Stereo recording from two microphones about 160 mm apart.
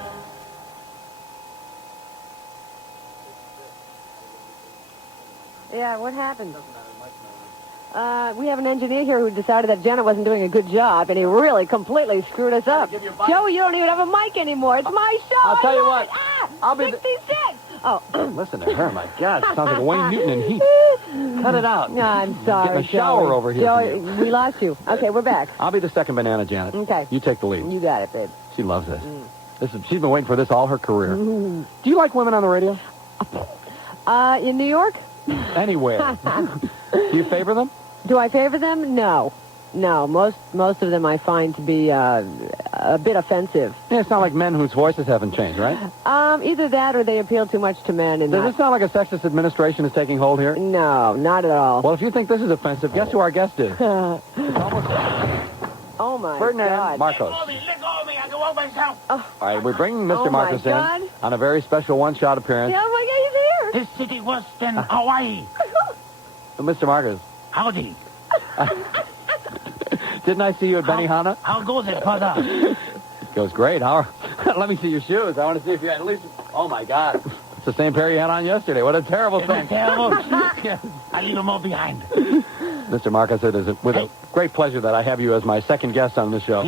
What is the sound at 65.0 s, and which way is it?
Telephone, 25° right (ahead or behind).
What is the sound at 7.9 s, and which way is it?
Speech, 30° right (ahead or behind).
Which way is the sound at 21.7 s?
25° right (ahead or behind).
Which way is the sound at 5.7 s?
25° right (ahead or behind).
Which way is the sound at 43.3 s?
25° right (ahead or behind).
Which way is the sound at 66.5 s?
30° right (ahead or behind).